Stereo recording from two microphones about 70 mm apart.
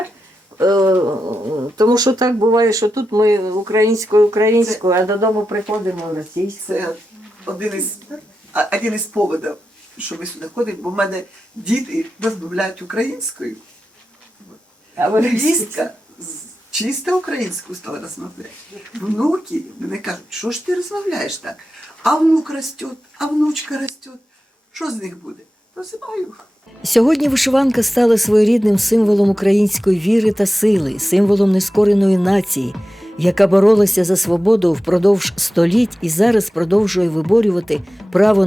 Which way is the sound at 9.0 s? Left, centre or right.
Right.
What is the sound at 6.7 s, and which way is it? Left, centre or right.
A woman's voice, right.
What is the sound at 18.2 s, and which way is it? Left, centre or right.
Speech, centre.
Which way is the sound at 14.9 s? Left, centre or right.
Right.